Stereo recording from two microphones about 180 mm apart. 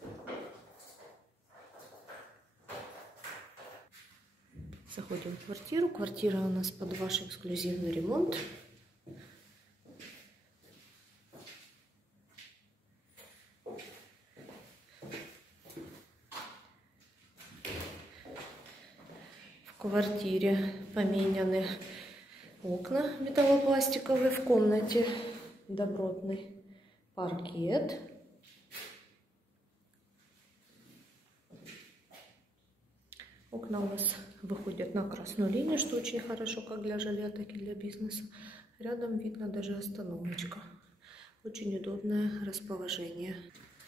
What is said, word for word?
Заходим в квартиру. Квартира у нас под ваш эксклюзивный ремонт. В квартире поменяны окна металлопластиковые, в комнате добротный паркет. Окна у нас выходят на красную линию, что очень хорошо как для жилья, так и для бизнеса. Рядом видно даже остановочка. Очень удобное расположение.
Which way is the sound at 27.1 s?
25° left (ahead or behind).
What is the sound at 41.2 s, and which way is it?
Speech, 5° right (ahead or behind).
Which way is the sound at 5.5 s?
20° right (ahead or behind).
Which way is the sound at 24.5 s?
20° left (ahead or behind).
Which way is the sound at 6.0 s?
10° right (ahead or behind).